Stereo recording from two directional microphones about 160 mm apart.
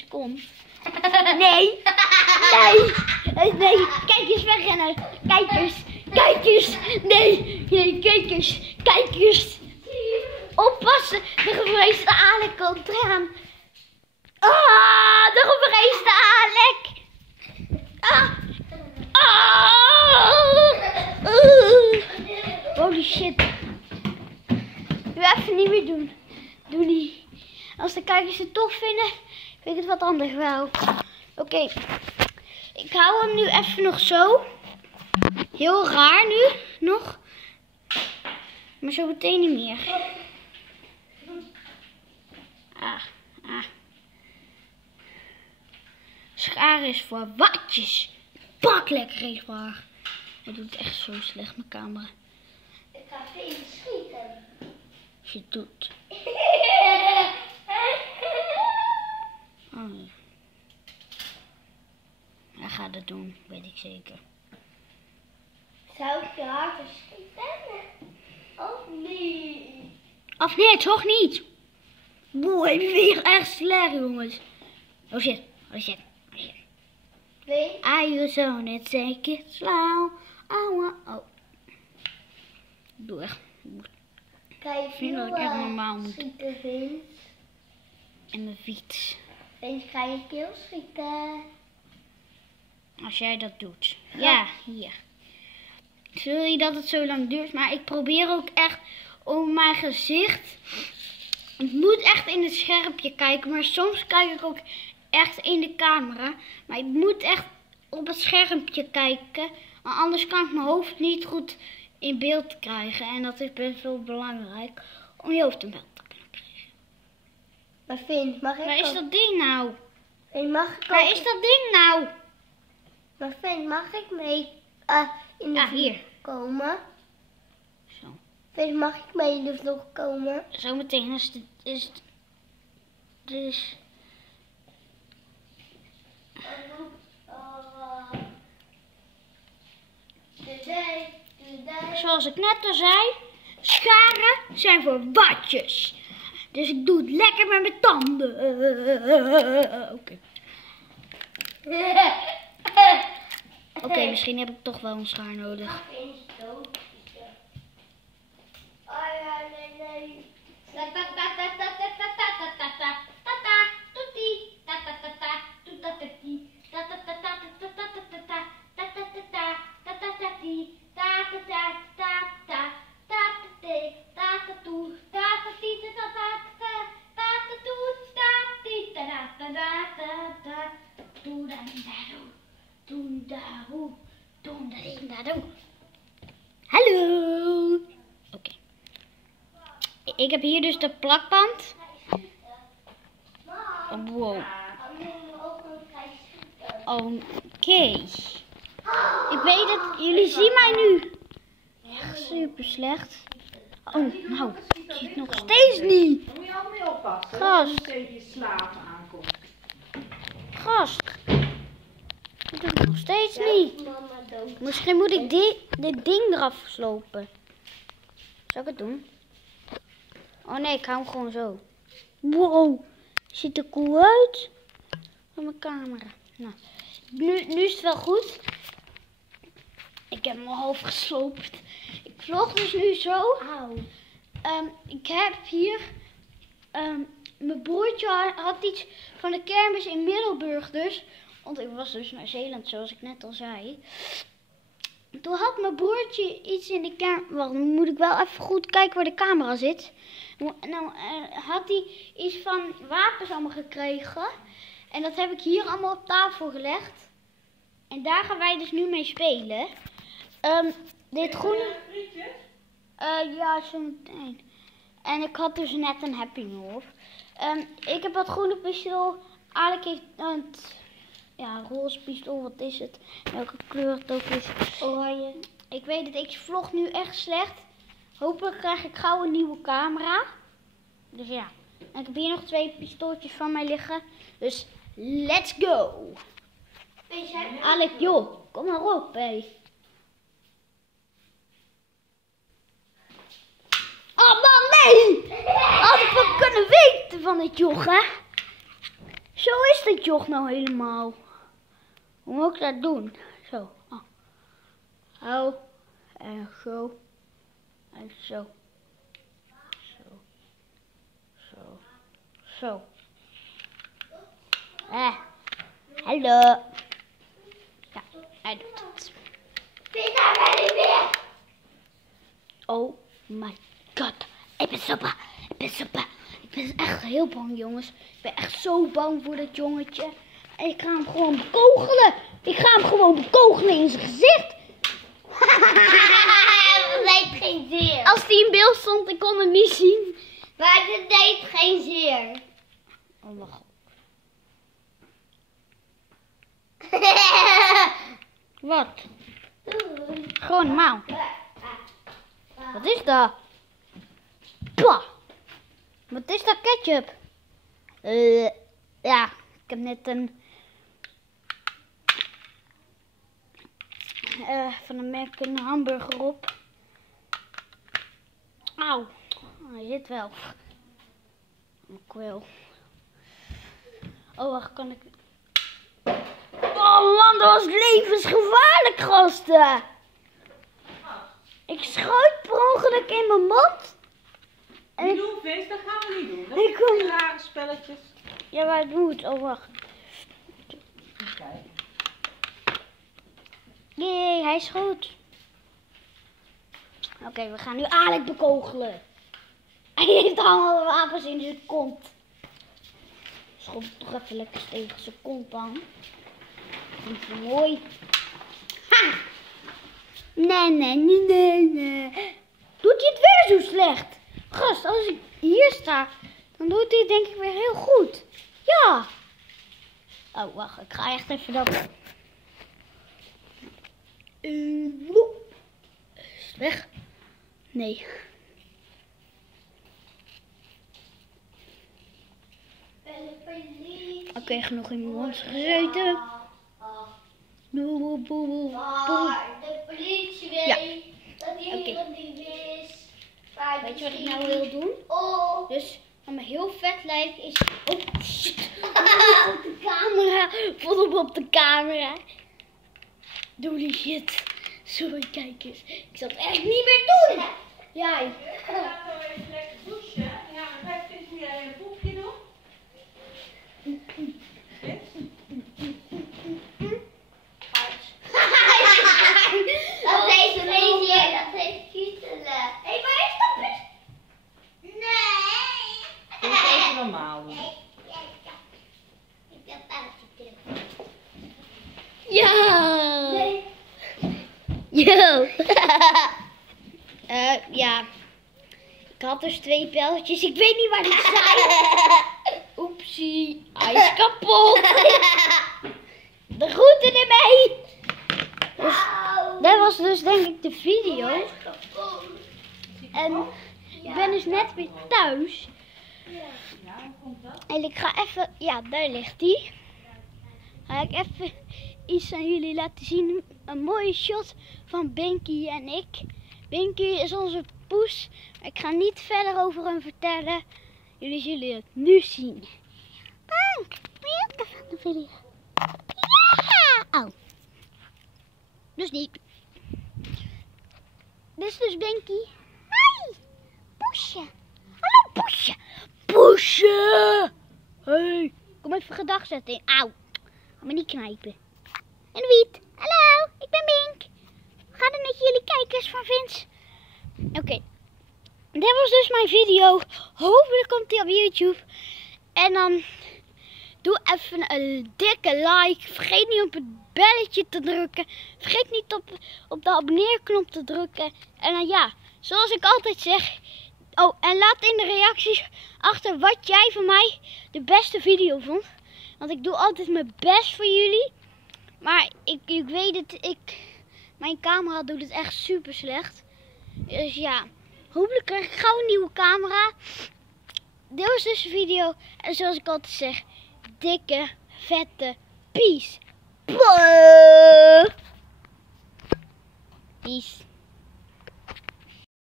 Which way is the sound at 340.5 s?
35° right (ahead or behind).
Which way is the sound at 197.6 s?
15° right (ahead or behind).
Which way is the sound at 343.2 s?
25° right (ahead or behind).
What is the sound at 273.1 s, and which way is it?
A woman's voice, 5° right (ahead or behind).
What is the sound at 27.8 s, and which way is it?
Speech, 15° right (ahead or behind).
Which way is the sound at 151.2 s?
15° right (ahead or behind).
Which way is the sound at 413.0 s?
10° right (ahead or behind).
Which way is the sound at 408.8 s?
45° left (ahead or behind).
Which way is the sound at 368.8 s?
20° right (ahead or behind).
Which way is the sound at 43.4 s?
25° right (ahead or behind).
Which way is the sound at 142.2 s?
25° right (ahead or behind).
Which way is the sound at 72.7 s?
50° right (ahead or behind).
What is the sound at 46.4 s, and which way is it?
Speech, 10° right (ahead or behind).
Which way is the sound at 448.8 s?
30° right (ahead or behind).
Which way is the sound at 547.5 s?
5° right (ahead or behind).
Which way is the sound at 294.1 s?
50° left (ahead or behind).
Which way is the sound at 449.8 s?
50° right (ahead or behind).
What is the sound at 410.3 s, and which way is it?
A woman's voice, 5° left (ahead or behind).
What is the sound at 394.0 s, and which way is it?
A child's voice, 5° right (ahead or behind).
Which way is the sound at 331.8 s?
55° left (ahead or behind).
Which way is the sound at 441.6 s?
5° right (ahead or behind).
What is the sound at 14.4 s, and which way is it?
A child's voice, 20° right (ahead or behind).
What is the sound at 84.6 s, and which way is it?
A woman's voice, 10° right (ahead or behind).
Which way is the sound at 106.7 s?
45° right (ahead or behind).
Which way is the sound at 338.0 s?
5° left (ahead or behind).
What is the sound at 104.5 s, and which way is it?
A woman's voice, 50° right (ahead or behind).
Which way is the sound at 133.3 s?
65° right (ahead or behind).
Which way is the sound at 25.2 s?
5° left (ahead or behind).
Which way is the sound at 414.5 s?
15° right (ahead or behind).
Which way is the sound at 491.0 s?
30° right (ahead or behind).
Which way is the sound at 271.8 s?
25° right (ahead or behind).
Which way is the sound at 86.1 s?
15° right (ahead or behind).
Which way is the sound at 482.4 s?
20° right (ahead or behind).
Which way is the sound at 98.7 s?
45° right (ahead or behind).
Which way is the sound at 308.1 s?
15° right (ahead or behind).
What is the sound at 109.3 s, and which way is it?
A woman's voice, 45° right (ahead or behind).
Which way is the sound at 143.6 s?
50° right (ahead or behind).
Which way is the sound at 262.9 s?
Centre (ahead or behind).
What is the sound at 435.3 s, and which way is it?
Speech, 70° right (ahead or behind).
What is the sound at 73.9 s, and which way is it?
A woman's voice, 10° right (ahead or behind).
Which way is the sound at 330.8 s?
45° left (ahead or behind).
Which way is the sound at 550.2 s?
15° right (ahead or behind).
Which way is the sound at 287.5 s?
40° left (ahead or behind).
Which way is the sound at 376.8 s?
15° right (ahead or behind).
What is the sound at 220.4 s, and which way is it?
A woman's voice, 5° right (ahead or behind).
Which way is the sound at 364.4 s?
20° right (ahead or behind).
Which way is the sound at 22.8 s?
10° right (ahead or behind).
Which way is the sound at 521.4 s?
5° left (ahead or behind).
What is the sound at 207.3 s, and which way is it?
A child's voice, 20° right (ahead or behind).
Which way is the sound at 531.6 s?
5° right (ahead or behind).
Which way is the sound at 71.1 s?
5° right (ahead or behind).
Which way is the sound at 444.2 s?
40° right (ahead or behind).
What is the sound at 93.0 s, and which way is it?
A woman's voice, 15° right (ahead or behind).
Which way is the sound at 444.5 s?
15° right (ahead or behind).